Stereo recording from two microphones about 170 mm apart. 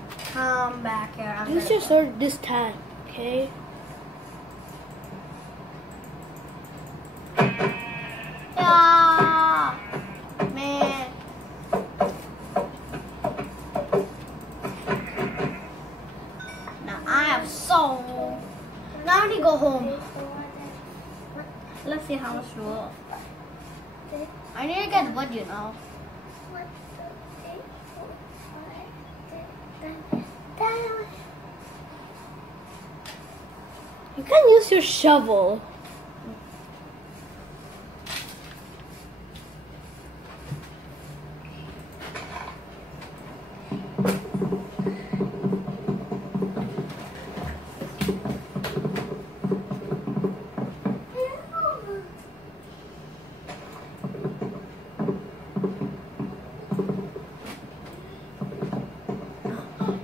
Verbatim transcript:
Come back here. I'm Use your sword this time, okay? Yeah, man. Now I have soul. Now I need to go home. Let's see how much roll. I need to get wood, you know. You can use your shovel.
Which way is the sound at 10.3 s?
Centre (ahead or behind).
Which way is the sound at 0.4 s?
15° right (ahead or behind).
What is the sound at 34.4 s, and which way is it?
A woman's voice, 30° right (ahead or behind).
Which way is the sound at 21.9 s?
Centre (ahead or behind).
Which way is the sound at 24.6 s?
Centre (ahead or behind).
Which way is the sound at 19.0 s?
Centre (ahead or behind).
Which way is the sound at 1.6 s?
35° right (ahead or behind).